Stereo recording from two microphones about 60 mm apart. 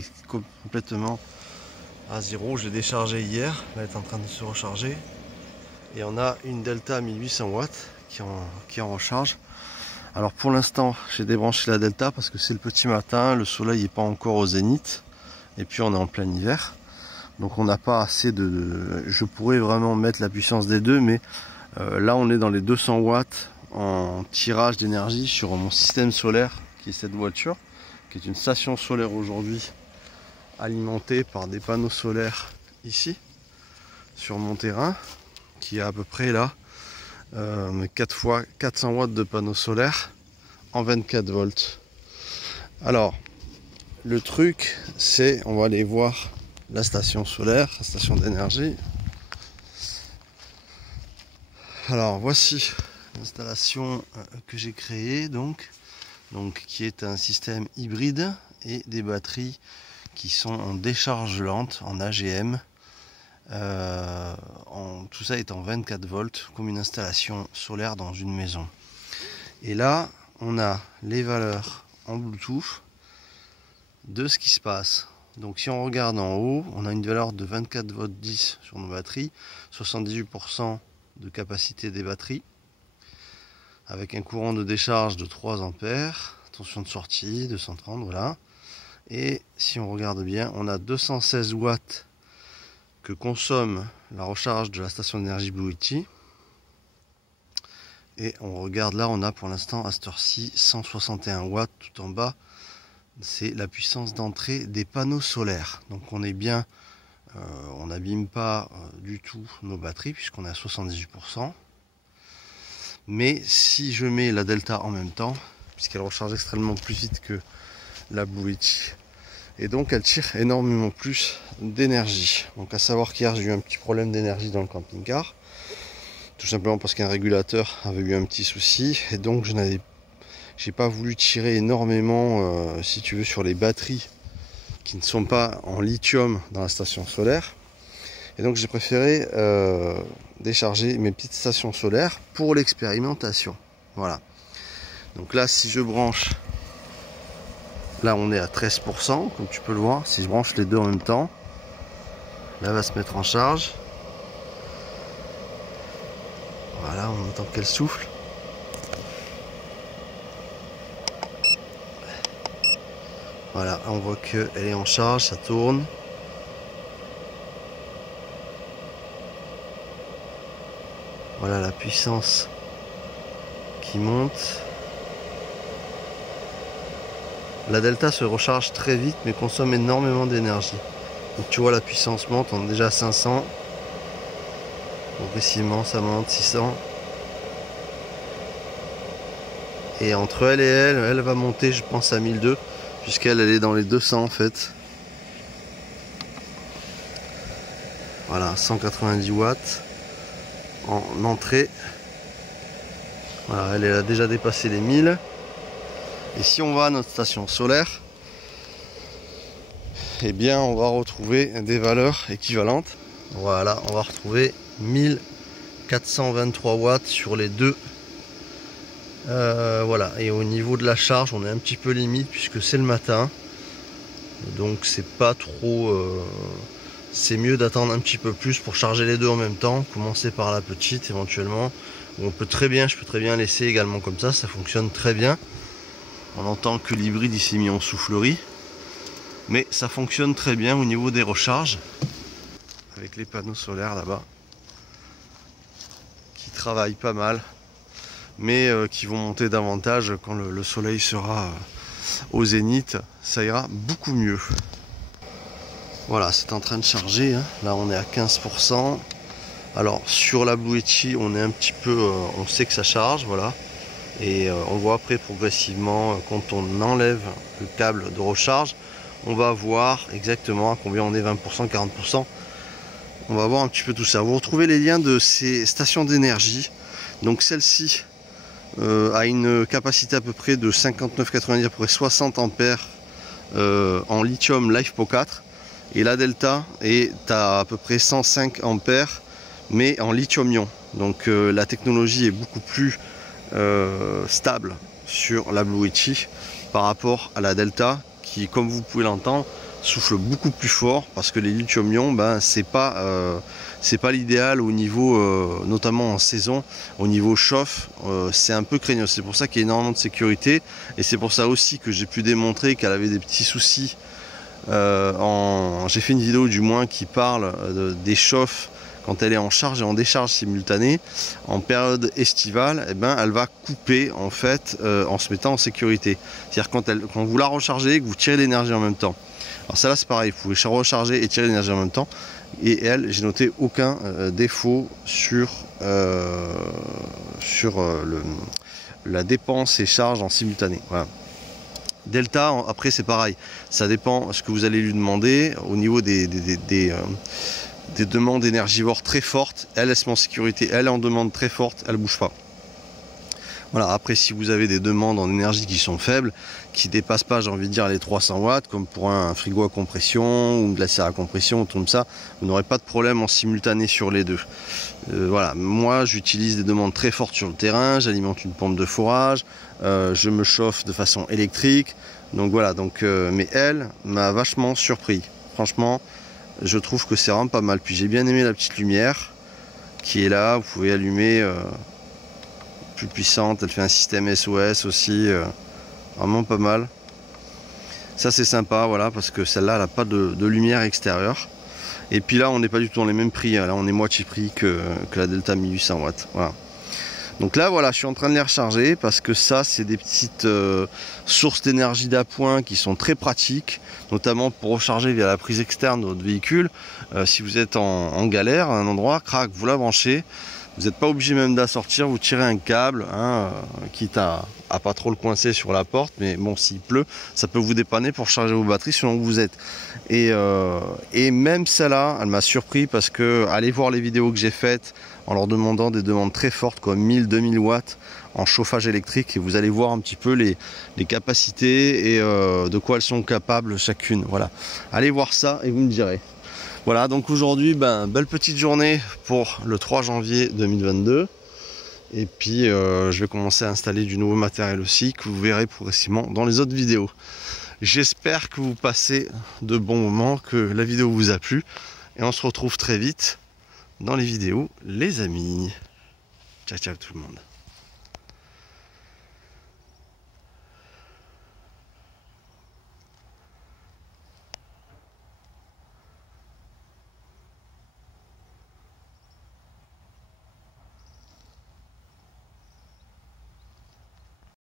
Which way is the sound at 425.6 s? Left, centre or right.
Right.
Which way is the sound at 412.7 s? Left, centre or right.
Right.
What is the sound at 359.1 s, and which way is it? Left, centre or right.
Speech, right.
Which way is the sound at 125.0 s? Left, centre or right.
Right.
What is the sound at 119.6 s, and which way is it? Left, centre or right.
Speech, right.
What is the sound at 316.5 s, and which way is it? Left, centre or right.
Speech, right.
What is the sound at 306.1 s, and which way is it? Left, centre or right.
Speech, right.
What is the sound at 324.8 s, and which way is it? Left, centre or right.
Speech, right.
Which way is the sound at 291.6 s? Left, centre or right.
Right.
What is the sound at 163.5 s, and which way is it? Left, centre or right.
A man's voice, left.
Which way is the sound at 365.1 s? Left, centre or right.
Centre.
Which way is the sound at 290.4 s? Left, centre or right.
Centre.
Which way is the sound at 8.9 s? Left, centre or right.
Left.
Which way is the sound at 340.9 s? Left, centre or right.
Right.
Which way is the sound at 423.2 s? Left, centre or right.
Right.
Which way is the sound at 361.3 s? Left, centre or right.
Right.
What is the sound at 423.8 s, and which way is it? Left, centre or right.
Speech, right.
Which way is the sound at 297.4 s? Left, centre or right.
Right.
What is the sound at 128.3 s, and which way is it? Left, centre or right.
Speech, right.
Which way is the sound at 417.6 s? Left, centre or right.
Right.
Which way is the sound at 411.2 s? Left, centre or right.
Right.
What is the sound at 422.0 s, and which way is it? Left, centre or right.
Speech, right.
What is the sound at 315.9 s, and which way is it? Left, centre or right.
Speech, right.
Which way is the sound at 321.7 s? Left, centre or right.
Right.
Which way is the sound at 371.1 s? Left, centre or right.
Right.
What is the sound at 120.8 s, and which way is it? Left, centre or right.
Speech, right.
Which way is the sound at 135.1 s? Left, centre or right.
Right.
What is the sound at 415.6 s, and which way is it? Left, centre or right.
Speech, centre.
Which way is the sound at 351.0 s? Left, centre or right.
Right.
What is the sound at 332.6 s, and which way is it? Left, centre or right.
Speech, right.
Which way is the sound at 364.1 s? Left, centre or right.
Right.